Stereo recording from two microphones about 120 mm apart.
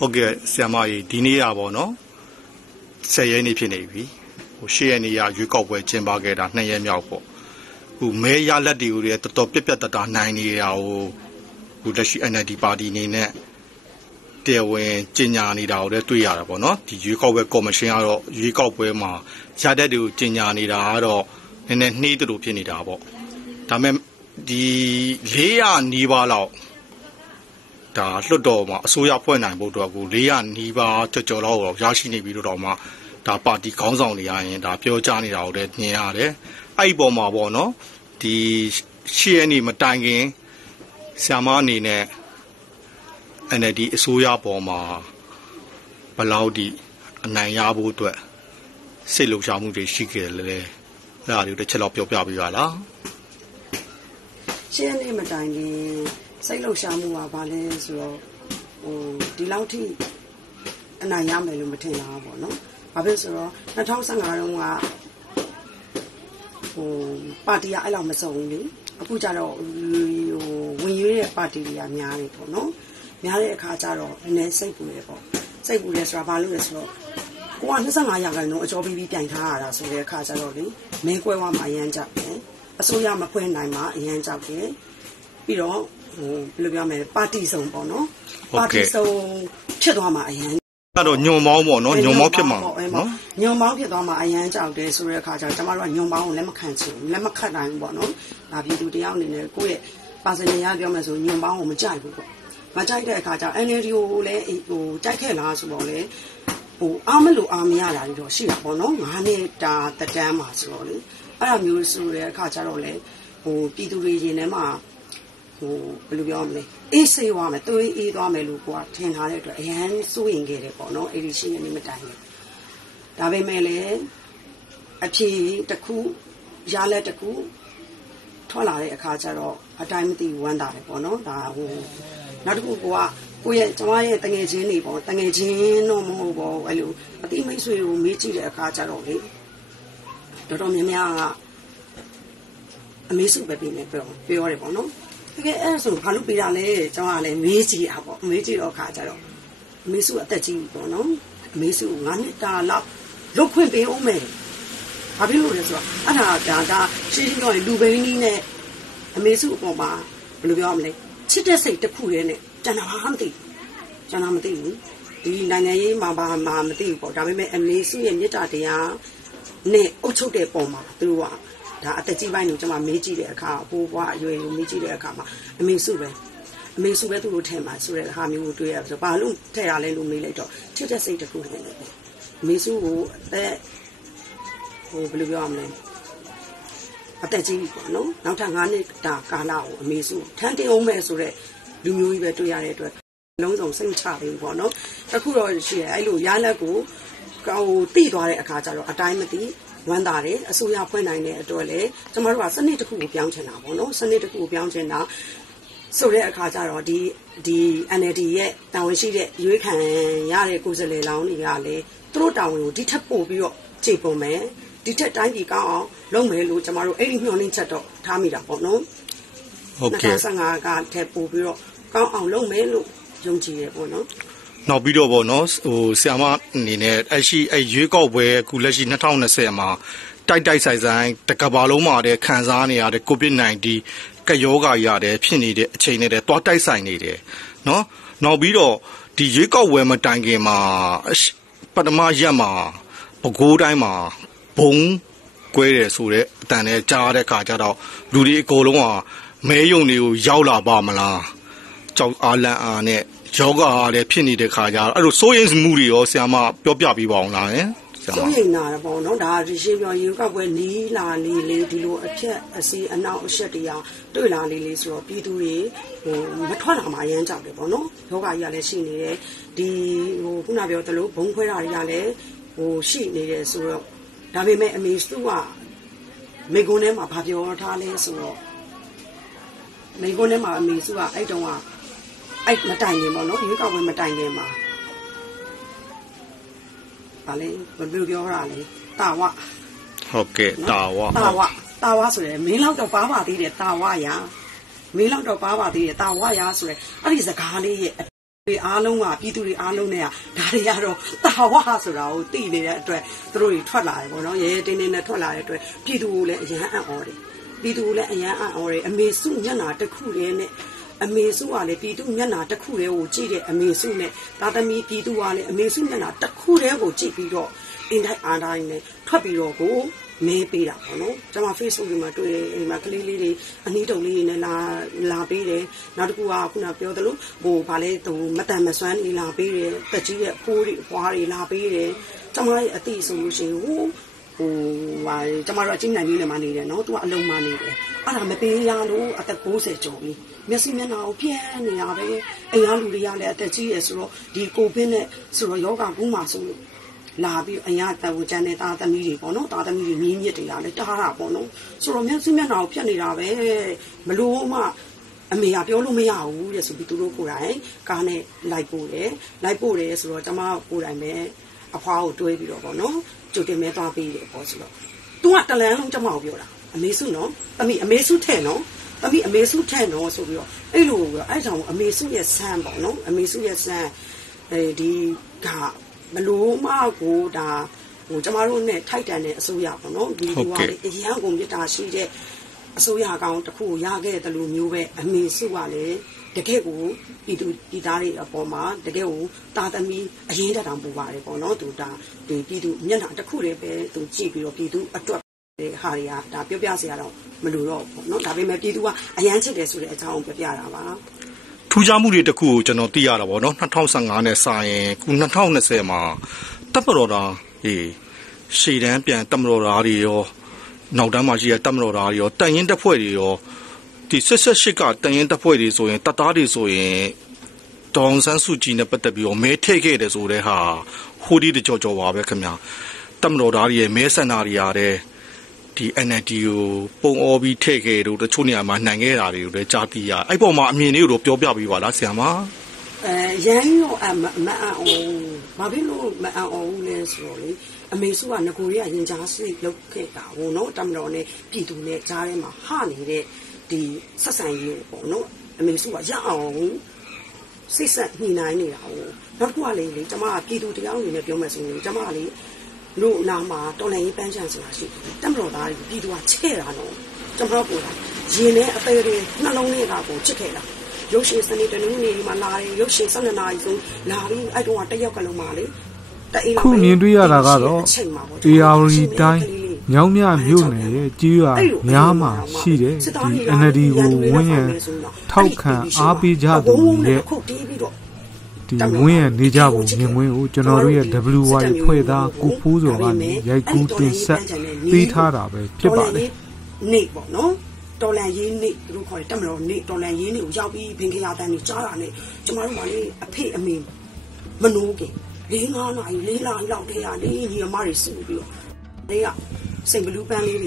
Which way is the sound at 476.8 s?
Centre (ahead or behind).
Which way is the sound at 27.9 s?
Centre (ahead or behind).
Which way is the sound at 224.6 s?
Centre (ahead or behind).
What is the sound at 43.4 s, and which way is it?
Speech, centre (ahead or behind).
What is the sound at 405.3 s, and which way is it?
A man's voice, centre (ahead or behind).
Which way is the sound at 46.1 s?
Centre (ahead or behind).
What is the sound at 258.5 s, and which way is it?
Speech, 25° right (ahead or behind).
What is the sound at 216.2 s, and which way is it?
Speech, 15° right (ahead or behind).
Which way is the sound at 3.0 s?
Centre (ahead or behind).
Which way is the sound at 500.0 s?
10° right (ahead or behind).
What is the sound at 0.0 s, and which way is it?
Speech, centre (ahead or behind).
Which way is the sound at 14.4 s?
Centre (ahead or behind).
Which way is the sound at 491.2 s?
10° right (ahead or behind).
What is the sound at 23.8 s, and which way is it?
Speech, centre (ahead or behind).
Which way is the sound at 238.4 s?
Centre (ahead or behind).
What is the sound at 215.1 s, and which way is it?
Speech, 25° right (ahead or behind).